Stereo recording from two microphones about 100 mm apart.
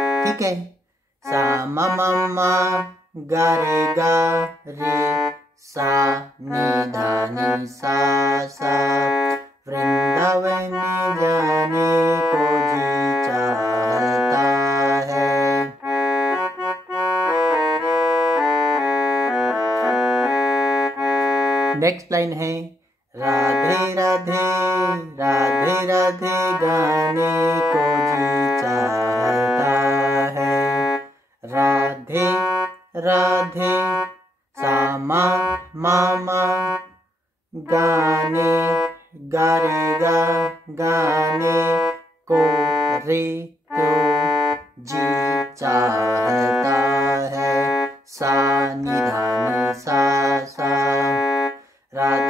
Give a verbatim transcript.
ठीक है। सा म म म गा रे गा रे सा नि धा नि सा सा वृंदावन जाने को जी चाहता है। नेक्स्ट लाइन है राधे राधे राधे राधे गाने को जी चाहता है। राधे राधे सा मा मा मा गाने गा रे गा गाने को रे को जी चाहता है। सा नि धा नि सा सा राधे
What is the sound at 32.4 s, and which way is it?
Music, 10° right (ahead or behind).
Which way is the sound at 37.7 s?
30° right (ahead or behind).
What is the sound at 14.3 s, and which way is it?
Organ, 30° right (ahead or behind).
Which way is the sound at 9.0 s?
5° right (ahead or behind).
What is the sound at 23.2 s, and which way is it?
Music, 30° right (ahead or behind).